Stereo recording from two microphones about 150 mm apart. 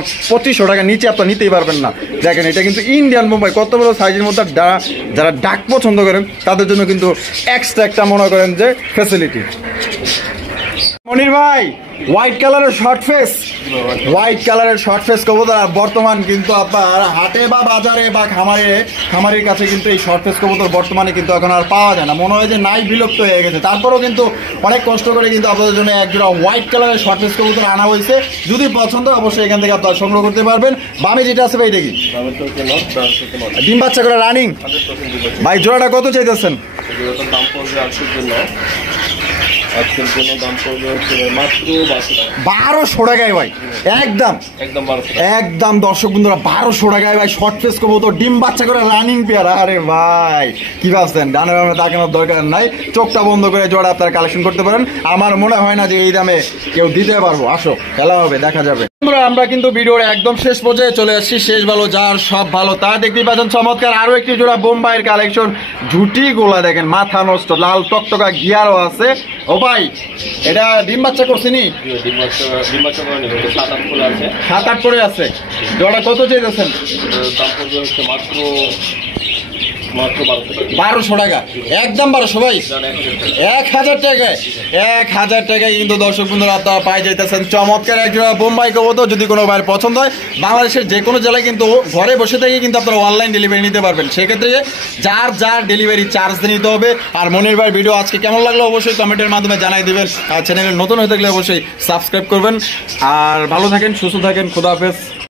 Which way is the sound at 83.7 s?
60° left (ahead or behind).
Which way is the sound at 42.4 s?
25° right (ahead or behind).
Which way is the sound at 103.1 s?
10° left (ahead or behind).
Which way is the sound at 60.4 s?
30° left (ahead or behind).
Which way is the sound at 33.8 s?
20° right (ahead or behind).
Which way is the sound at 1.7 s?
20° right (ahead or behind).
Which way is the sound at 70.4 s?
20° left (ahead or behind).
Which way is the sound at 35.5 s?
15° right (ahead or behind).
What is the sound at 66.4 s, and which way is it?
A man's voice, 5° left (ahead or behind).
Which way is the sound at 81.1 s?
55° left (ahead or behind).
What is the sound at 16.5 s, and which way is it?
Speech, 35° right (ahead or behind).